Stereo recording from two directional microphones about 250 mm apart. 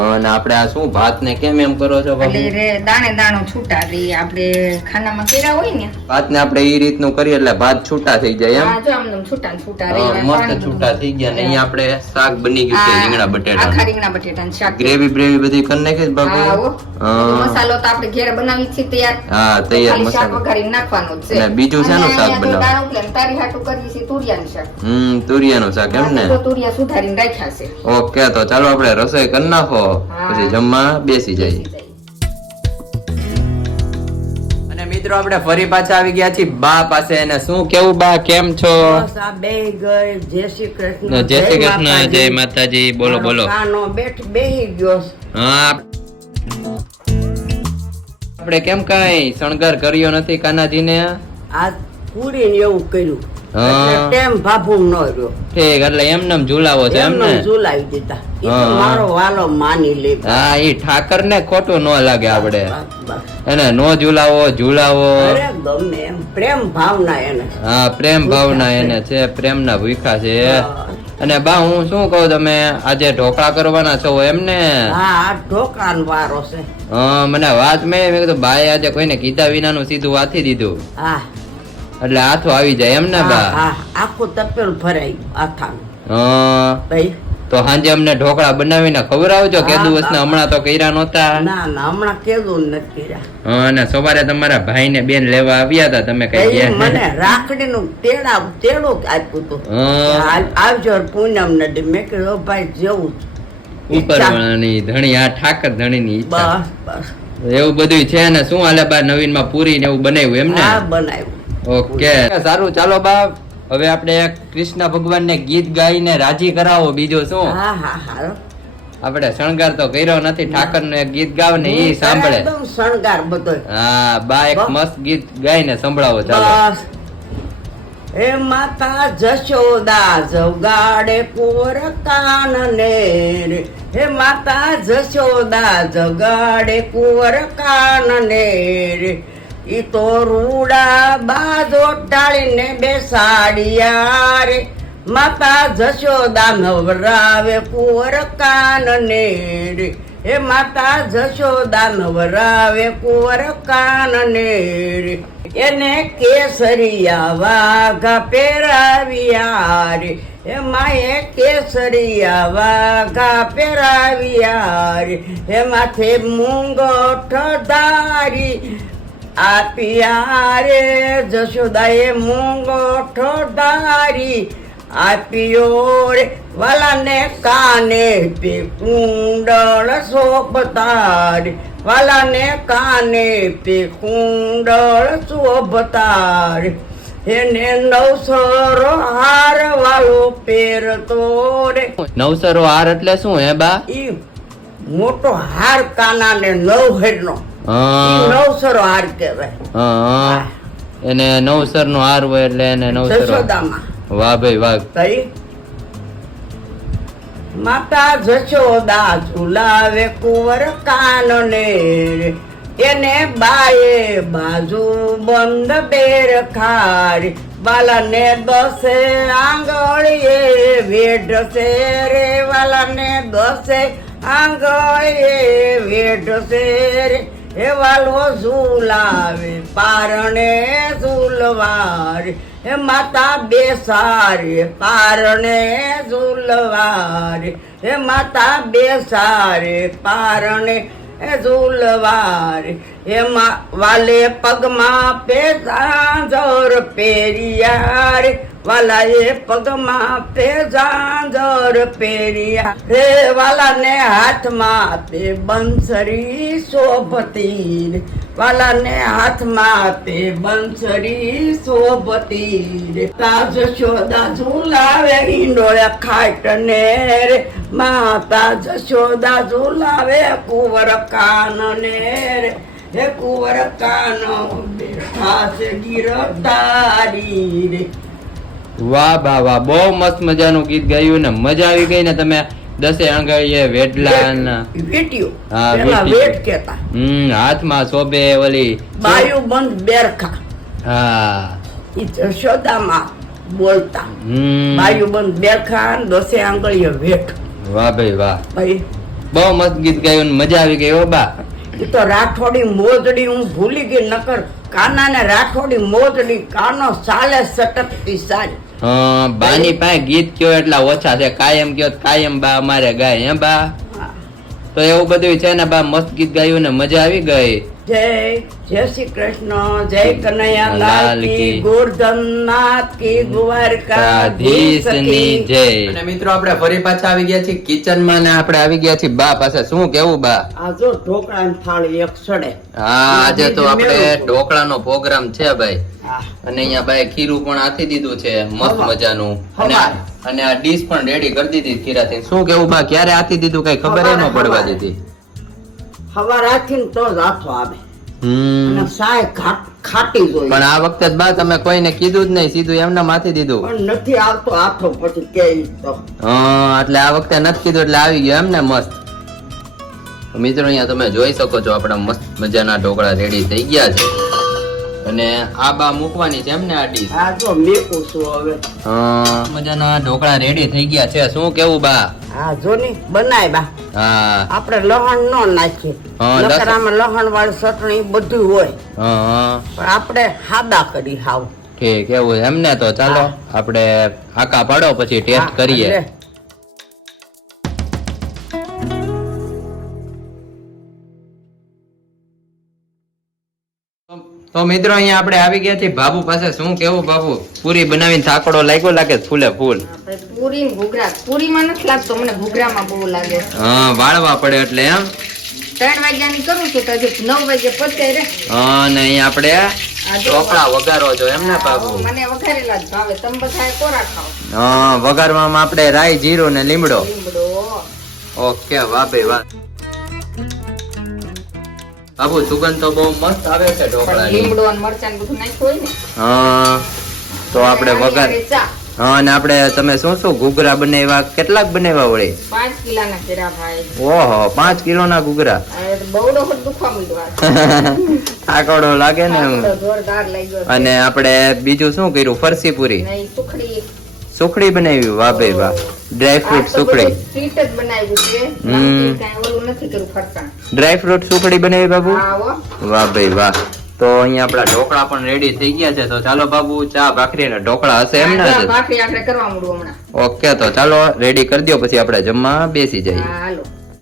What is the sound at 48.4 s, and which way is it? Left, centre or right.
A man's voice, centre.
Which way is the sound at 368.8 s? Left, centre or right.
Centre.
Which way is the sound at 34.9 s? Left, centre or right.
Centre.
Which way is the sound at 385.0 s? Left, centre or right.
Centre.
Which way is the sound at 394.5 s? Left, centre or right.
Centre.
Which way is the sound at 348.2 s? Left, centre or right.
Centre.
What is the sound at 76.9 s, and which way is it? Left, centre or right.
A man's voice, centre.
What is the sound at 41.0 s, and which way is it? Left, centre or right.
Speech, centre.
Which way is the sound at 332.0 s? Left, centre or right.
Centre.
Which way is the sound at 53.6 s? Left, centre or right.
Centre.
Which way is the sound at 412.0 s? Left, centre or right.
Left.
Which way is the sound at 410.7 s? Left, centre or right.
Centre.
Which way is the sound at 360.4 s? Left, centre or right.
Centre.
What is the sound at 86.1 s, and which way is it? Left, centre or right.
A man's voice, centre.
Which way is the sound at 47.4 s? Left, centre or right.
Centre.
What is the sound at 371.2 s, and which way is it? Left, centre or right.
Speech, centre.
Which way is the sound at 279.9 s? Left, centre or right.
Centre.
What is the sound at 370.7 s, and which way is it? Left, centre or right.
A man's voice, centre.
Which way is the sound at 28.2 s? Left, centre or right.
Centre.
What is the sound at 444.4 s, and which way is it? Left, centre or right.
A man's voice, centre.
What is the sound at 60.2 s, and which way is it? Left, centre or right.
A man's voice, centre.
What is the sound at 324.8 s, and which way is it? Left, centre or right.
A man's voice, centre.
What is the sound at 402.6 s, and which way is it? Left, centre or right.
A man's voice, centre.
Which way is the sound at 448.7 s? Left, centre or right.
Centre.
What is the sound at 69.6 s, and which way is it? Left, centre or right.
A man's voice, centre.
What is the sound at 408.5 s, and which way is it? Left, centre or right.
A man's voice, centre.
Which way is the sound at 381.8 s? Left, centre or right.
Centre.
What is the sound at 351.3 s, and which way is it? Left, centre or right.
A man's voice, centre.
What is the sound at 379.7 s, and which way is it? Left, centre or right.
Speech, centre.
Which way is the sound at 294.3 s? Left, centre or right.
Centre.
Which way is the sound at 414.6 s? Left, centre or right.
Centre.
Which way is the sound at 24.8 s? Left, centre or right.
Centre.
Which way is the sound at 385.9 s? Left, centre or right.
Centre.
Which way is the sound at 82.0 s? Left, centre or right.
Centre.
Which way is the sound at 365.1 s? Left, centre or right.
Centre.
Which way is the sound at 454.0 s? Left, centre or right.
Centre.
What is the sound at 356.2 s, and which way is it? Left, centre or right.
A man's voice, centre.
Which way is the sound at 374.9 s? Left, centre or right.
Centre.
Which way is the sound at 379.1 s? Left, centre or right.
Left.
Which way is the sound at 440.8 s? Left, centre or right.
Centre.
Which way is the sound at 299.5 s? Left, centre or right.
Centre.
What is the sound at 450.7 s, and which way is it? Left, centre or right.
A man's voice, centre.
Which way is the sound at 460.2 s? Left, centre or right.
Centre.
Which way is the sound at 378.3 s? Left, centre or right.
Centre.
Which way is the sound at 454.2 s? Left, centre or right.
Centre.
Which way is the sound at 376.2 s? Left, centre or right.
Centre.